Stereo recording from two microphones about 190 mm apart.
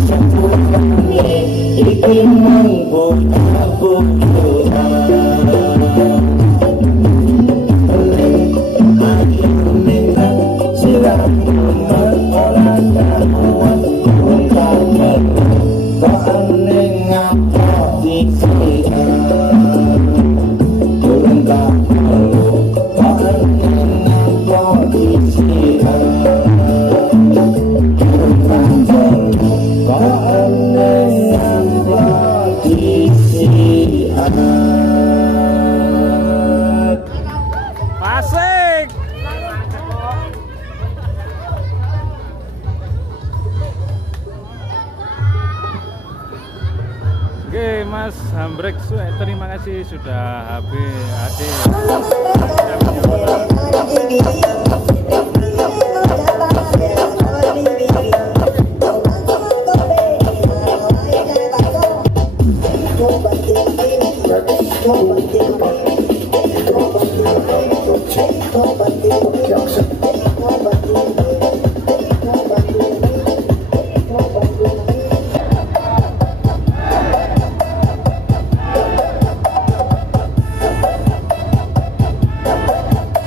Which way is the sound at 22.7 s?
40° left (ahead or behind).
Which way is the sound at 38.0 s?
15° right (ahead or behind).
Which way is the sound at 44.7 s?
80° right.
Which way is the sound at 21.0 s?
40° left (ahead or behind).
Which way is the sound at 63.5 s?
40° left (ahead or behind).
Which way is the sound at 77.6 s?
40° left (ahead or behind).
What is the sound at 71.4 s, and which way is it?
Music, 45° left (ahead or behind).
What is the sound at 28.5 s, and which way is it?
Music, 40° left (ahead or behind).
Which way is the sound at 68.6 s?
40° left (ahead or behind).